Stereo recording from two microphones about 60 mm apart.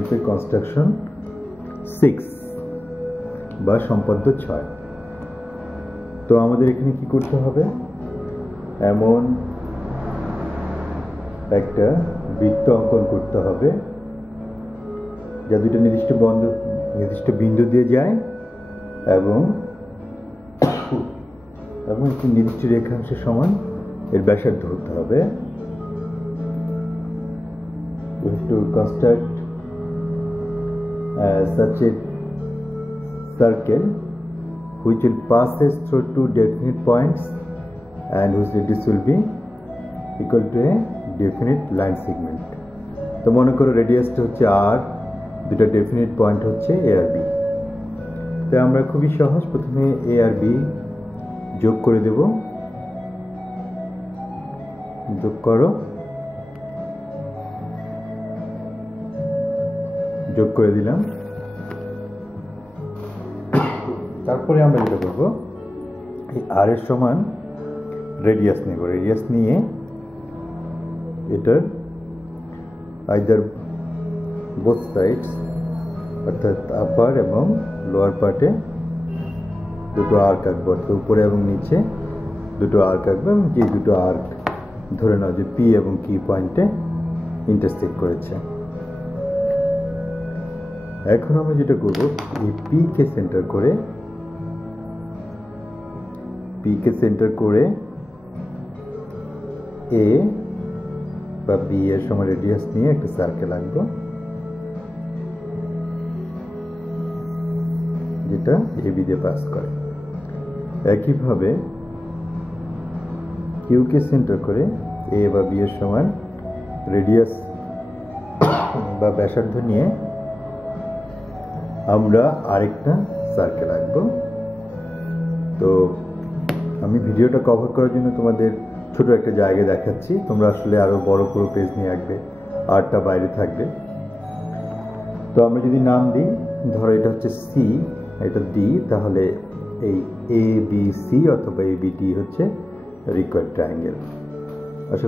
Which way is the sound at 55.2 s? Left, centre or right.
Left.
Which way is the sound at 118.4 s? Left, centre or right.
Left.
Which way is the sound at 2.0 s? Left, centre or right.
Left.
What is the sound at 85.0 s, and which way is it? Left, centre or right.
A man's voice, left.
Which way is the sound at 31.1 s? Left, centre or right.
Left.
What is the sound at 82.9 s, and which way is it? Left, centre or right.
Speech, left.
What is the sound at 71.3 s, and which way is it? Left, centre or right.
Speech, left.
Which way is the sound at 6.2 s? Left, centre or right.
Left.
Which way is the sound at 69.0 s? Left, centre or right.
Left.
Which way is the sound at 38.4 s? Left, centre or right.
Left.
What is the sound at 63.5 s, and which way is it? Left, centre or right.
Cough, left.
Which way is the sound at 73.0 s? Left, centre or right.
Left.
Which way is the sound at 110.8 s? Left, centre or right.
Left.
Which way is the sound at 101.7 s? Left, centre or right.
Left.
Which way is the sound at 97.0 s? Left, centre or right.
Left.